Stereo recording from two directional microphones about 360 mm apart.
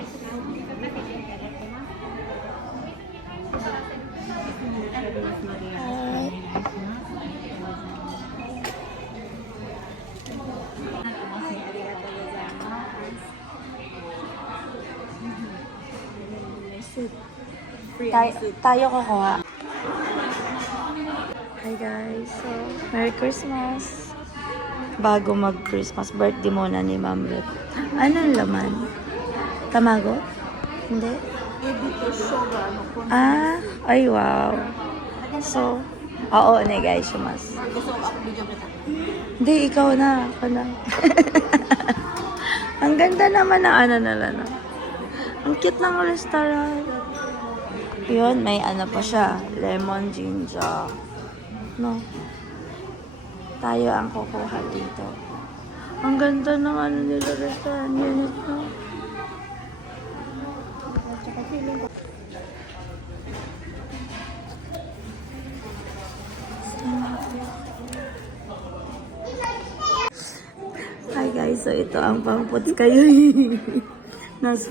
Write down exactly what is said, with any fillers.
Tay tayo kukuha. Hi guys, so Merry Christmas. Bago mag-Christmas, birthday muna ni Ma'am Ruth. Anong laman? Tamago? Hindi? Ah, ay wow. So, oo na guys, mas. Hindi, ikaw na. Ako na. Ang ganda naman na ano nila na. Ang cute ng restaurant. Yun, may ano pa siya. Lemon ginger. No. Tayo ang kukuha dito. Ang ganda ng ano nila restaurant unit, no? Hi guys, so ito ang pang-puts kayo.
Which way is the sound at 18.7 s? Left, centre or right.
Centre.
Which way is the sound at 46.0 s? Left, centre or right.
Centre.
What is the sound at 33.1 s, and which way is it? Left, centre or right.
Speech, centre.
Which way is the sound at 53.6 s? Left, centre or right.
Centre.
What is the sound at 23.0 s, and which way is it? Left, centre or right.
Speech, centre.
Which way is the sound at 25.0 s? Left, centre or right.
Centre.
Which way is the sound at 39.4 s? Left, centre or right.
Centre.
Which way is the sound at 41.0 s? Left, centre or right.
Centre.